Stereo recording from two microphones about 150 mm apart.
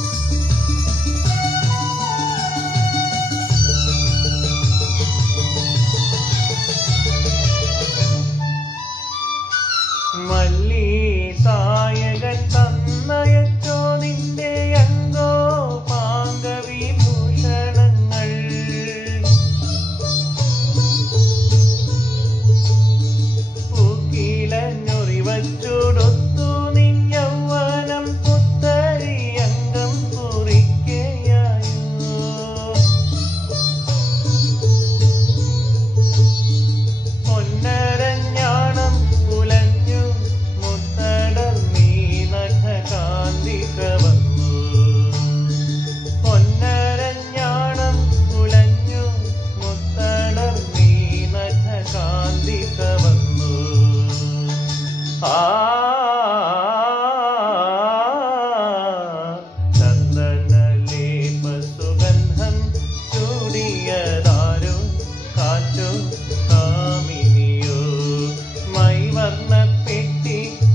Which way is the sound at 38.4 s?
15° left (ahead or behind).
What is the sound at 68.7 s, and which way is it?
Music, 20° left (ahead or behind).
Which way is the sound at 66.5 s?
20° left (ahead or behind).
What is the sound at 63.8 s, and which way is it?
Music, 15° left (ahead or behind).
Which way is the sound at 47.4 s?
10° left (ahead or behind).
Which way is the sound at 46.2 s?
15° left (ahead or behind).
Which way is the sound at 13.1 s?
15° left (ahead or behind).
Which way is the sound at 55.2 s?
15° left (ahead or behind).